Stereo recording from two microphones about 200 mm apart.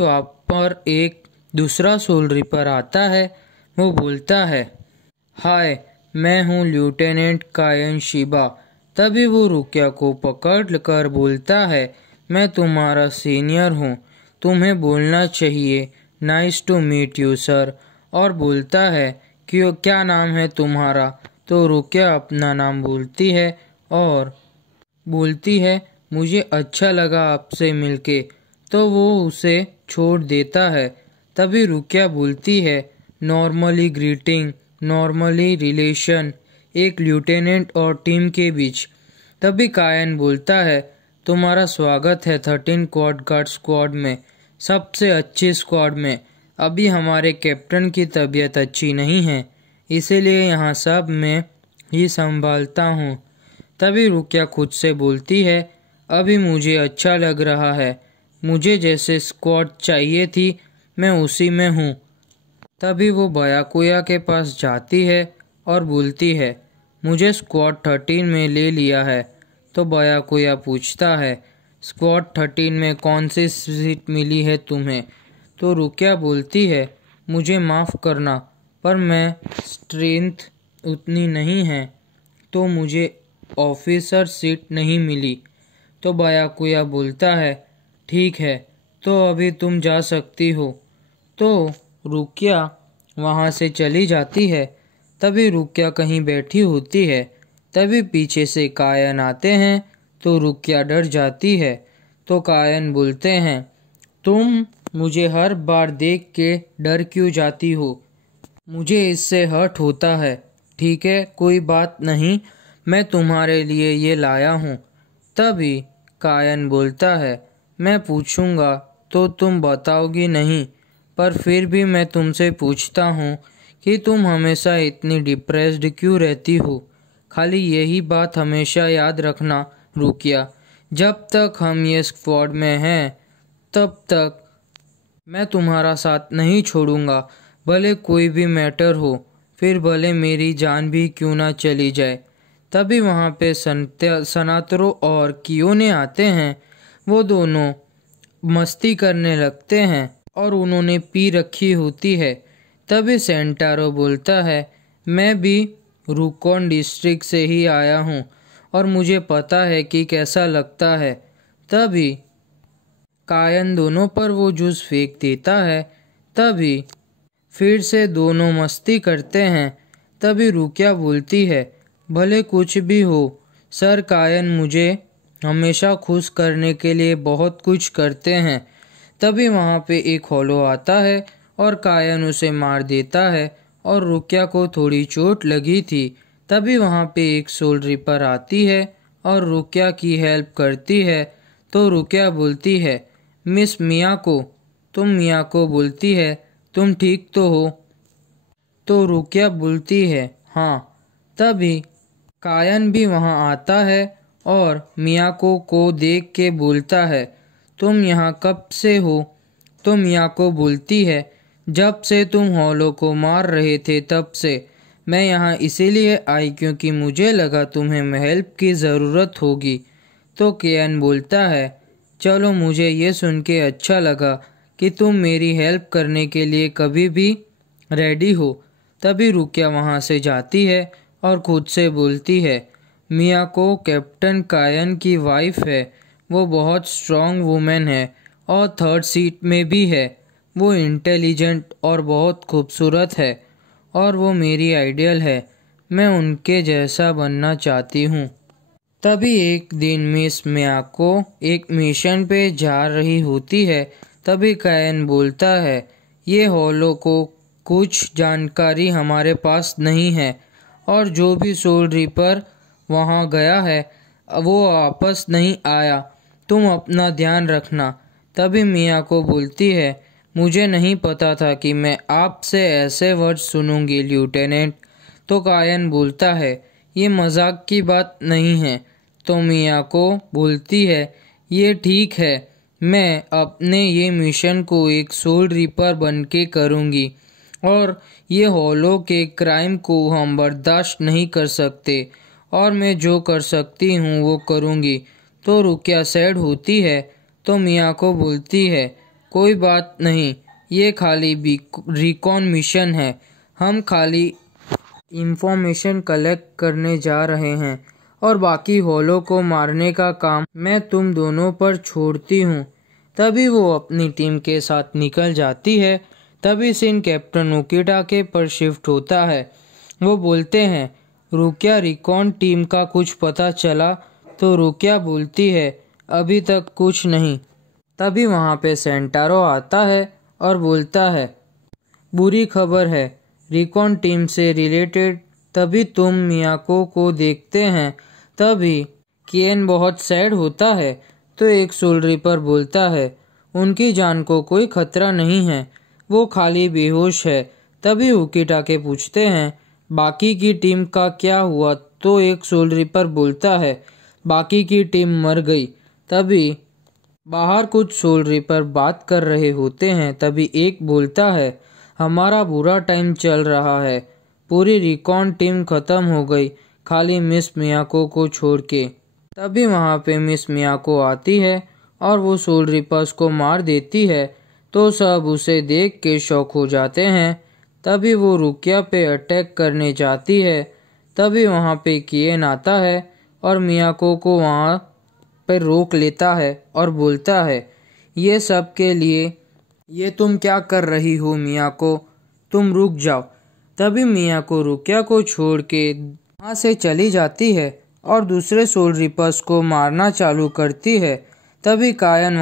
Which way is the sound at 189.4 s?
55° left (ahead or behind).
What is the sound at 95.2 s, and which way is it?
Speech, 50° left (ahead or behind).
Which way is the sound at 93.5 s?
60° left (ahead or behind).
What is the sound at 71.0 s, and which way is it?
Speech, 65° left (ahead or behind).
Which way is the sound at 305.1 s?
20° left (ahead or behind).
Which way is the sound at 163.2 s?
50° left (ahead or behind).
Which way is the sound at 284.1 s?
50° left (ahead or behind).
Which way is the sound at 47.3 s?
65° left (ahead or behind).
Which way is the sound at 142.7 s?
55° left (ahead or behind).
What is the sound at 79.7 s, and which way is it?
Speech, 45° left (ahead or behind).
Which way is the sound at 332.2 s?
25° left (ahead or behind).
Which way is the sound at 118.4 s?
50° left (ahead or behind).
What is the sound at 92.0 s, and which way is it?
Speech, 35° left (ahead or behind).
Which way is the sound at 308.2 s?
20° left (ahead or behind).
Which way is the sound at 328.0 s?
15° left (ahead or behind).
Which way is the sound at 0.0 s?
60° left (ahead or behind).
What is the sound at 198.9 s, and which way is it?
Speech, 50° left (ahead or behind).